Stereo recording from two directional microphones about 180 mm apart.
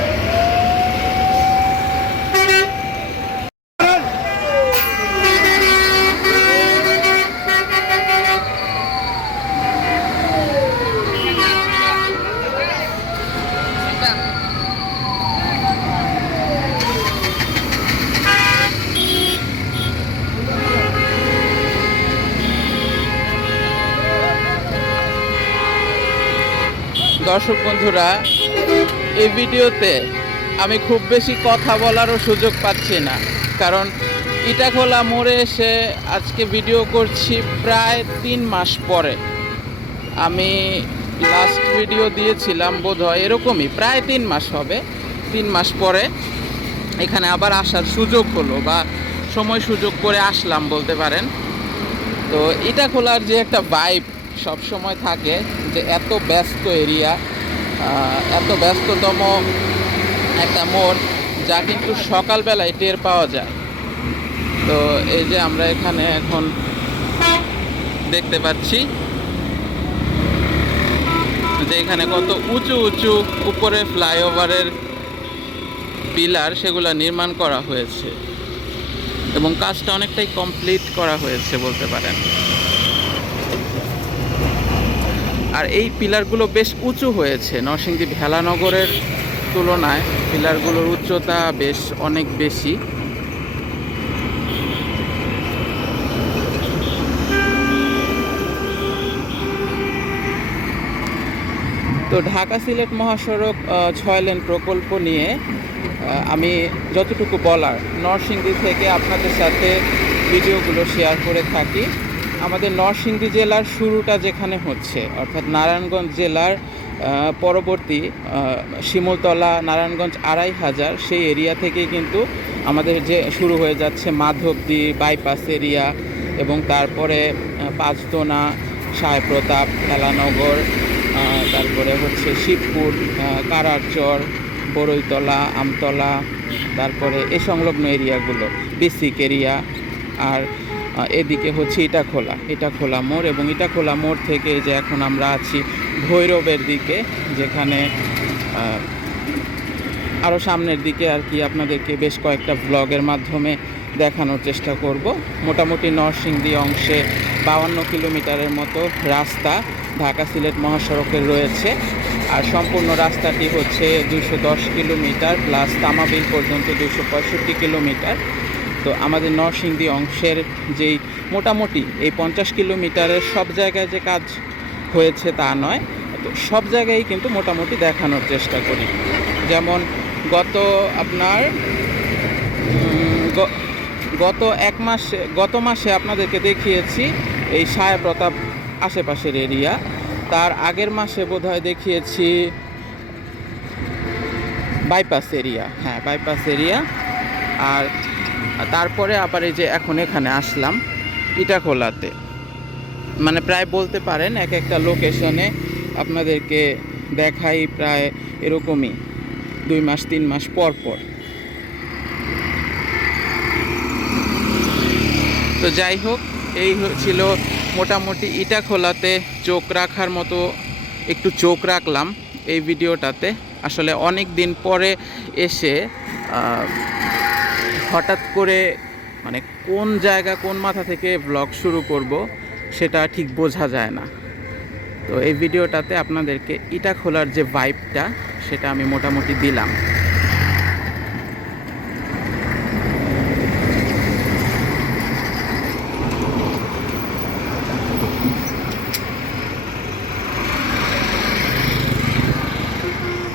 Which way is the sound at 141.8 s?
35° right (ahead or behind).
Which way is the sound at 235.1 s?
25° right (ahead or behind).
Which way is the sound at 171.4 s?
30° right (ahead or behind).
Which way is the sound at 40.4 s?
60° right (ahead or behind).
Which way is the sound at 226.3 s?
20° right (ahead or behind).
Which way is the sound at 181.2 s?
40° right (ahead or behind).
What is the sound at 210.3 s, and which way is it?
Speech, 45° right (ahead or behind).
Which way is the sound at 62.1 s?
10° right (ahead or behind).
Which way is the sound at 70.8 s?
30° left (ahead or behind).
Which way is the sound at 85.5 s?
10° right (ahead or behind).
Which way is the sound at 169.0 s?
30° right (ahead or behind).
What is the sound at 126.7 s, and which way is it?
Speech, 35° right (ahead or behind).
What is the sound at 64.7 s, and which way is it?
Speech, 20° right (ahead or behind).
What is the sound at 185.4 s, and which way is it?
Speech, 30° right (ahead or behind).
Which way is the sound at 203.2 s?
10° right (ahead or behind).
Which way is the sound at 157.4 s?
30° right (ahead or behind).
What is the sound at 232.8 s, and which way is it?
Speech, 35° right (ahead or behind).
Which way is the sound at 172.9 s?
35° right (ahead or behind).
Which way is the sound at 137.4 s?
30° right (ahead or behind).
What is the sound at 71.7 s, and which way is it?
Speech, 15° right (ahead or behind).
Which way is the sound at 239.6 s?
70° right (ahead or behind).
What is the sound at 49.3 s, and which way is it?
Speech, 5° right (ahead or behind).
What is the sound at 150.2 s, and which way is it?
Speech, 35° right (ahead or behind).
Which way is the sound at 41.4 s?
20° right (ahead or behind).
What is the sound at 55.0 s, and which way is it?
Speech, 20° right (ahead or behind).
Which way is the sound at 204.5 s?
35° right (ahead or behind).